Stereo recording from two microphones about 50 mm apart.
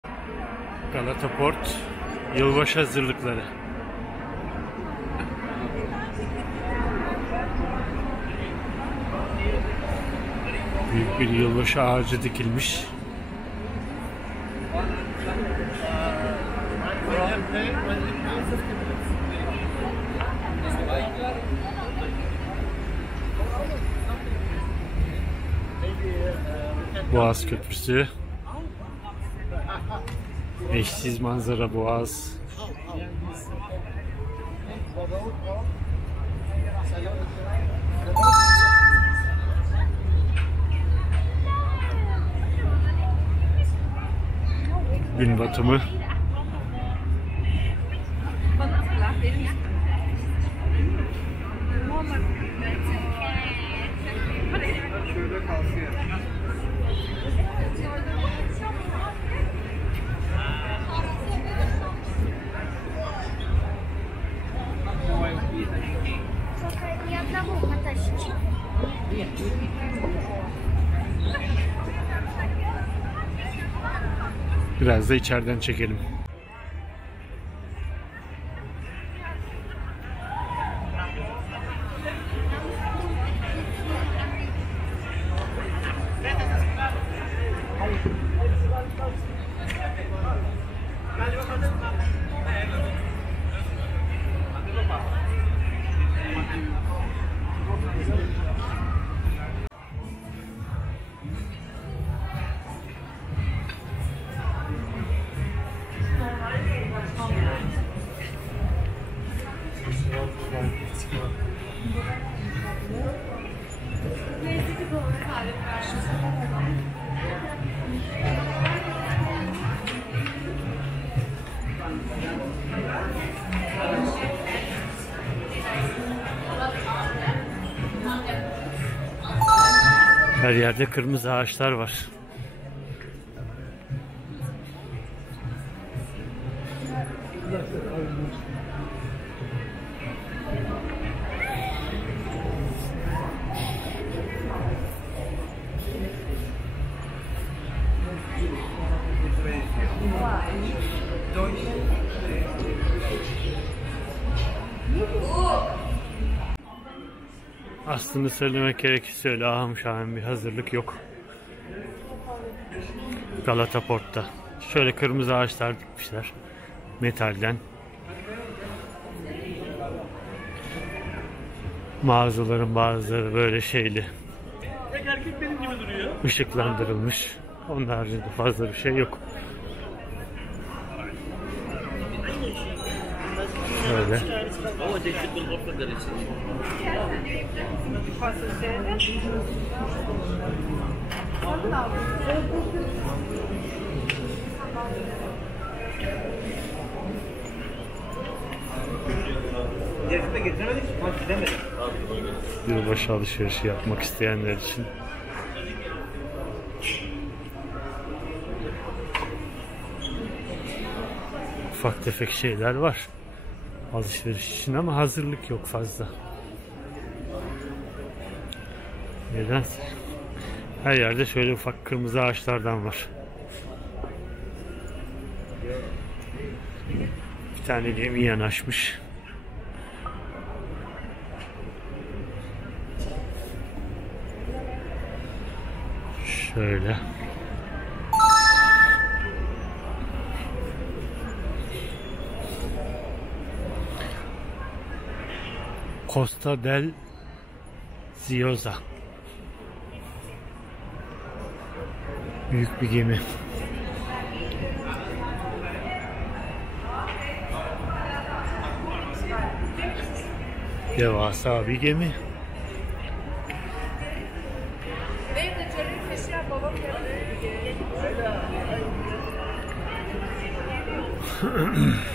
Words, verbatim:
Galata Port yılbaşı hazırlıkları. Büyük bir yılbaşı ağacı dikilmiş. Boğaz Köprüsü. Eşsiz manzara Boğaz. Gün batımı. Biraz da içeriden çekelim. Her yerde kırmızı ağaçlar var. Aslında söylemek gerekirse öyle ahım şahım bir hazırlık yok Galata Port'ta. Şöyle kırmızı ağaçlar dikmişler metalden. Mağazaların bazıları böyle şeyli, ışıklandırılmış. Onun haricinde fazla bir şey yok. Öyle. Yılbaşı alışverişi yapmak isteyenler için ufak tefek şeyler var alışveriş için ama hazırlık yok fazla. Nedense her yerde şöyle ufak kırmızı ağaçlardan var. Bir tane gemi yanaşmış. Şöyle. Costa del Zioza. Büyük bir gemi. Devasa bir gemi.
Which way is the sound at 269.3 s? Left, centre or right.
Centre.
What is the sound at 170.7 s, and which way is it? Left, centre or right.
Vehicle, centre.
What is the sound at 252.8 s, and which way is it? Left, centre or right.
Speech, left.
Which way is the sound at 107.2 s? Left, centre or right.
Centre.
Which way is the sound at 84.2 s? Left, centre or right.
Centre.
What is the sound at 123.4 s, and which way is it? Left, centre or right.
Music, centre.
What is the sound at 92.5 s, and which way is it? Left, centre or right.
Music, centre.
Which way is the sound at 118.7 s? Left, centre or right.
Centre.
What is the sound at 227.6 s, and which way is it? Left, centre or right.
Speech, centre.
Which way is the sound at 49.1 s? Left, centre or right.
Centre.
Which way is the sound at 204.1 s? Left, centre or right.
Left.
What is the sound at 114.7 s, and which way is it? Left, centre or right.
Music, centre.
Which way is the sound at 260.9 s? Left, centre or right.
Centre.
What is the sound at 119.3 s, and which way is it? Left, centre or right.
Music, centre.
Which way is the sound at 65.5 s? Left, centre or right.
Centre.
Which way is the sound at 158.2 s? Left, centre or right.
Left.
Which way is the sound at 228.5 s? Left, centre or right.
Centre.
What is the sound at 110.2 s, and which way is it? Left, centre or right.
Music, centre.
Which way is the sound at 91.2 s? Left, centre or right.
Centre.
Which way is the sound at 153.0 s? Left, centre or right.
Left.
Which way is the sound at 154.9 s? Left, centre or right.
Centre.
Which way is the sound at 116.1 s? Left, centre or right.
Centre.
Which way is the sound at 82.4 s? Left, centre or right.
Centre.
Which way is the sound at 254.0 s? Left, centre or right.
Left.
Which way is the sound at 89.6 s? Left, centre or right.
Centre.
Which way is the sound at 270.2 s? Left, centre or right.
Centre.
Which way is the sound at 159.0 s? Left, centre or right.
Left.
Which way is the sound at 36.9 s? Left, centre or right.
Centre.